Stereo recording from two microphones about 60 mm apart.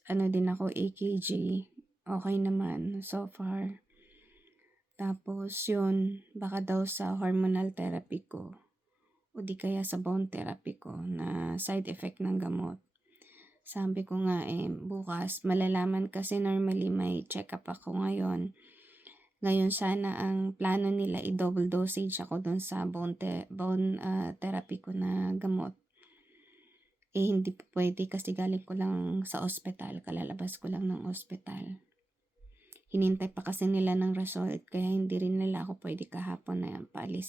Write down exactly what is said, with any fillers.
ano din ako, A K G. Okay naman so far. Tapos yun, baka daw sa hormonal therapy ko o di kaya sa bone therapy ko na side effect ng gamot. Sabi ko nga eh, bukas malalaman kasi normally may check-up ako ngayon. Ngayon sana ang plano nila i-double dosage ako dun sa bone, te- bone uh, therapy ko na gamot. Eh hindi pwede kasi galing ko lang sa ospital, kalalabas ko lang ng ospital. Hinintay pa kasi nila ng result kaya hindi rin nila ako pwede kahapon na paalisin.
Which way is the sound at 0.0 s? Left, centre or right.
Right.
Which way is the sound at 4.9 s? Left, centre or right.
Right.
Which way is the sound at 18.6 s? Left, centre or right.
Right.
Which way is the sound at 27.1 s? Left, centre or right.
Right.